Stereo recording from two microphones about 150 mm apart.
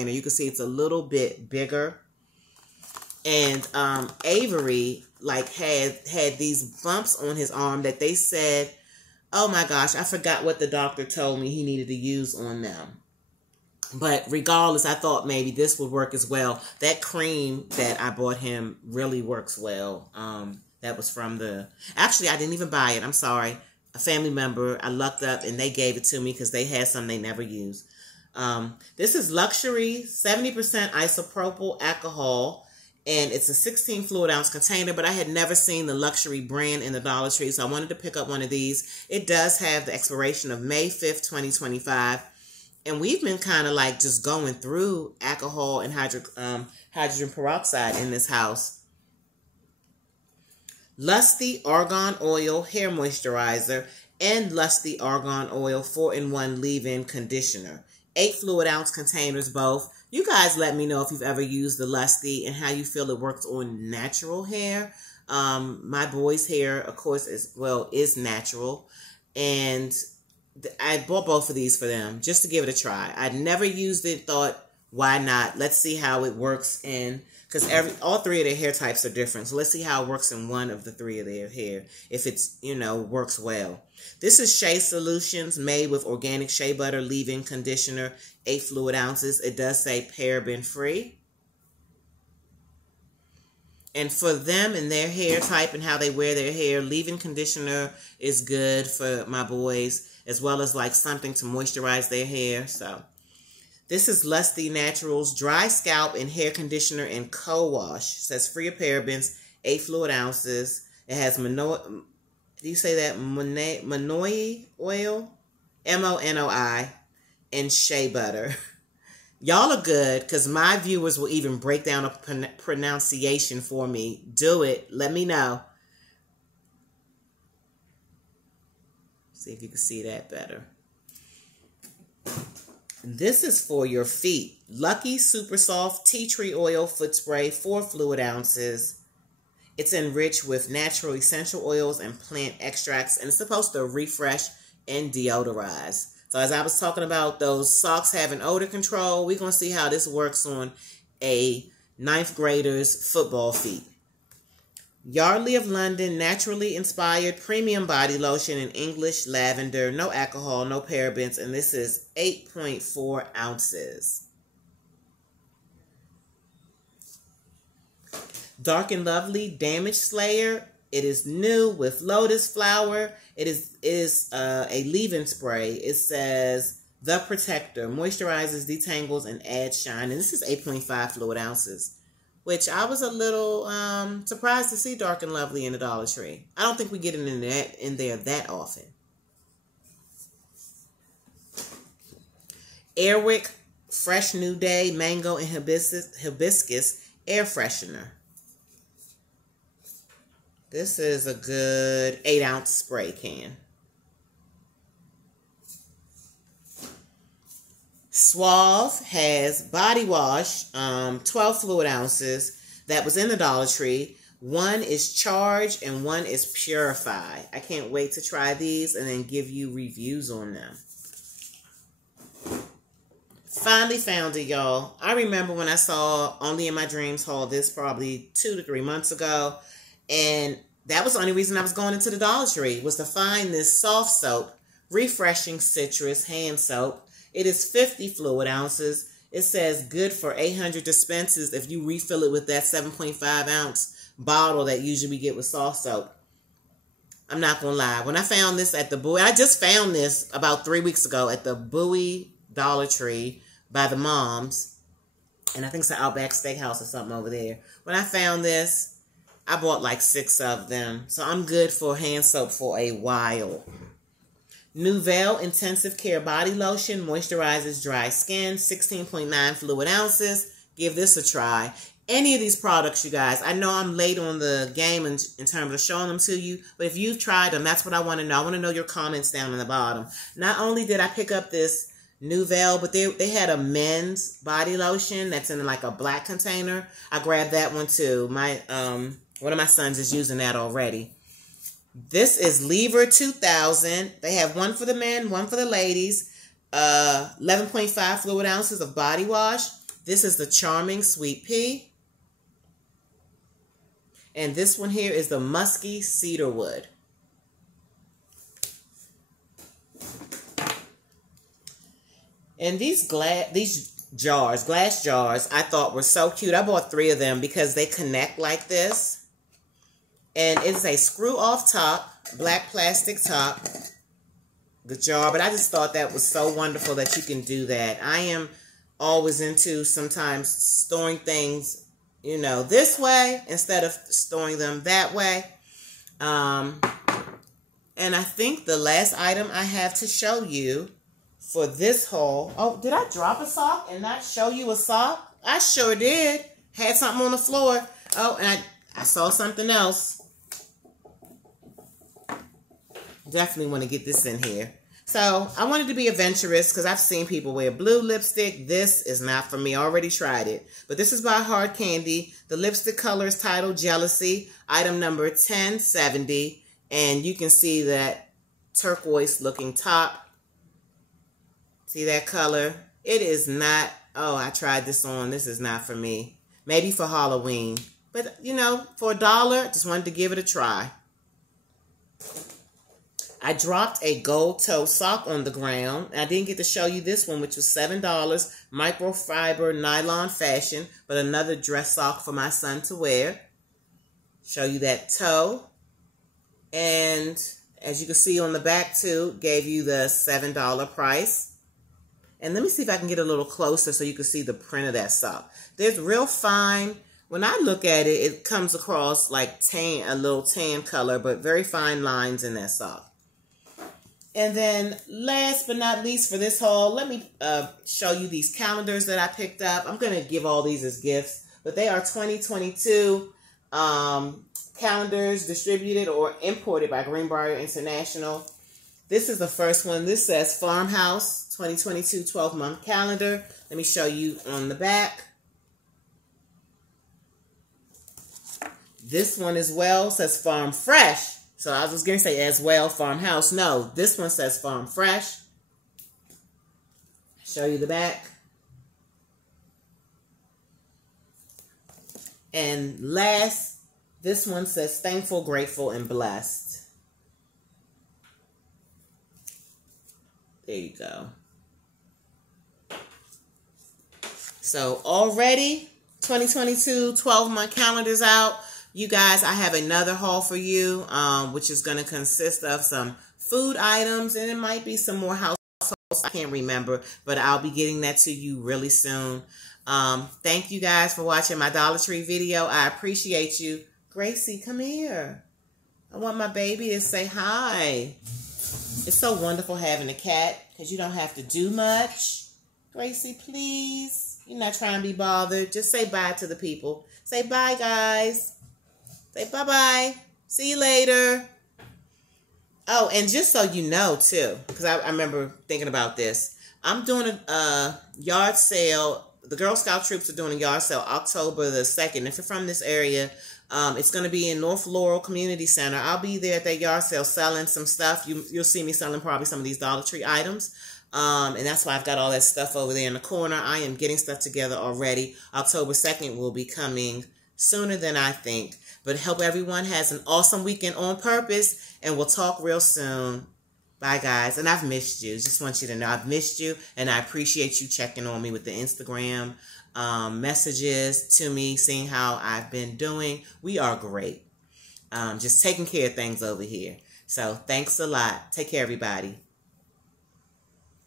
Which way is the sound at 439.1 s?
10° left (ahead or behind).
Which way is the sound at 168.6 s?
10° left (ahead or behind).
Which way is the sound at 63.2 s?
10° right (ahead or behind).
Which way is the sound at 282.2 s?
20° right (ahead or behind).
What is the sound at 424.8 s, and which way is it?
Speech, 15° left (ahead or behind).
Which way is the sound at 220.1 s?
15° right (ahead or behind).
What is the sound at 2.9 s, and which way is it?
Speech, 5° left (ahead or behind).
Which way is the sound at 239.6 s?
Centre (ahead or behind).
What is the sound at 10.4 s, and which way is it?
Speech, 10° right (ahead or behind).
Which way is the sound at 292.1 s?
5° left (ahead or behind).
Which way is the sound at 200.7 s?
Centre (ahead or behind).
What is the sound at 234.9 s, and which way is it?
Speech, centre (ahead or behind).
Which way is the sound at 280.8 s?
10° left (ahead or behind).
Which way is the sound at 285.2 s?
10° left (ahead or behind).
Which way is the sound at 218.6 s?
15° right (ahead or behind).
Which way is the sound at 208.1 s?
Centre (ahead or behind).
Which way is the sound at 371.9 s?
10° left (ahead or behind).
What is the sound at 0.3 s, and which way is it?
Speech, centre (ahead or behind).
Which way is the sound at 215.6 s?
Centre (ahead or behind).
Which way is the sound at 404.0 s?
15° right (ahead or behind).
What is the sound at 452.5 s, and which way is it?
Speech, 10° left (ahead or behind).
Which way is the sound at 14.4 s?
Centre (ahead or behind).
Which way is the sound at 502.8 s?
Centre (ahead or behind).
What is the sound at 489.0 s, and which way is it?
Speech, 25° left (ahead or behind).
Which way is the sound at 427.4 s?
10° right (ahead or behind).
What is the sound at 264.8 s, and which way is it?
Speech, 5° left (ahead or behind).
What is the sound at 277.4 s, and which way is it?
Speech, 5° left (ahead or behind).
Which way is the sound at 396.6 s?
15° left (ahead or behind).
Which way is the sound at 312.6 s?
Centre (ahead or behind).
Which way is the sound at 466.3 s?
10° right (ahead or behind).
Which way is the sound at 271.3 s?
25° right (ahead or behind).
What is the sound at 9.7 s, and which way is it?
A woman's voice, 30° right (ahead or behind).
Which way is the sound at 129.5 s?
Centre (ahead or behind).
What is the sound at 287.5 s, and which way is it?
Speech, 5° left (ahead or behind).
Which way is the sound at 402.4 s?
15° left (ahead or behind).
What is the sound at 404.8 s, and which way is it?
Speech, 5° left (ahead or behind).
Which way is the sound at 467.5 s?
5° left (ahead or behind).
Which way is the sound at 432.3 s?
25° left (ahead or behind).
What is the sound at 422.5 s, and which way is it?
Speech, centre (ahead or behind).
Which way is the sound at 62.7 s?
30° right (ahead or behind).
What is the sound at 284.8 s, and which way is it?
Speech, 10° right (ahead or behind).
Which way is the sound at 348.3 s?
15° left (ahead or behind).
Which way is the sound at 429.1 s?
Centre (ahead or behind).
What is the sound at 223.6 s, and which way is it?
Speech, 5° left (ahead or behind).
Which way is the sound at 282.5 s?
Centre (ahead or behind).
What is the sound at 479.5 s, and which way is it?
Speech, 5° left (ahead or behind).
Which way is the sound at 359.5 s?
5° left (ahead or behind).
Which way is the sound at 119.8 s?
Centre (ahead or behind).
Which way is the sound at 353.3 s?
30° left (ahead or behind).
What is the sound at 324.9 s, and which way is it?
Speech, centre (ahead or behind).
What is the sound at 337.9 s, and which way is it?
Speech, 15° left (ahead or behind).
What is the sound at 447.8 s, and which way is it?
Speech, 15° left (ahead or behind).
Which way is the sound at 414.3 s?
10° left (ahead or behind).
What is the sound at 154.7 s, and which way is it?
Speech, centre (ahead or behind).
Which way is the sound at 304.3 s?
Centre (ahead or behind).